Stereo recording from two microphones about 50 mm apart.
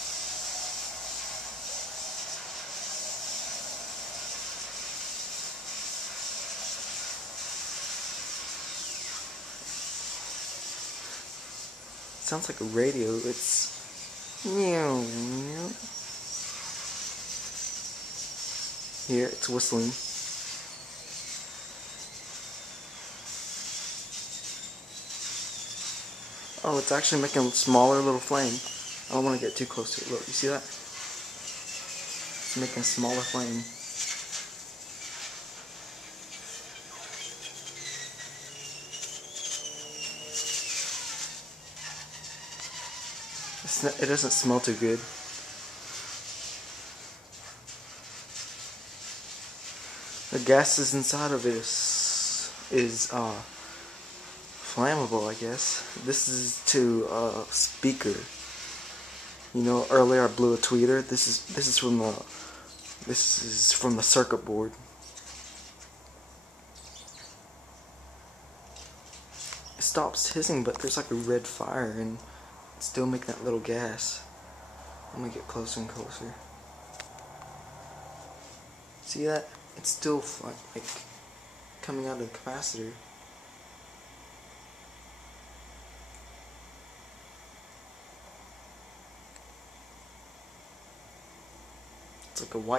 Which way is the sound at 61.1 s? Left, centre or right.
Left.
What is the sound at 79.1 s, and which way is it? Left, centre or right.
Speech, centre.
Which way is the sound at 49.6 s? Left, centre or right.
Centre.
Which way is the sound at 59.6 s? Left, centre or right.
Centre.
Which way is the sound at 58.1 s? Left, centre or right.
Centre.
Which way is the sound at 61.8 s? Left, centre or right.
Centre.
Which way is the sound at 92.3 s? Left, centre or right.
Centre.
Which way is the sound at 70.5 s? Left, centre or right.
Centre.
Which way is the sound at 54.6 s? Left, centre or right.
Centre.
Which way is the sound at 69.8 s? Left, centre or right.
Left.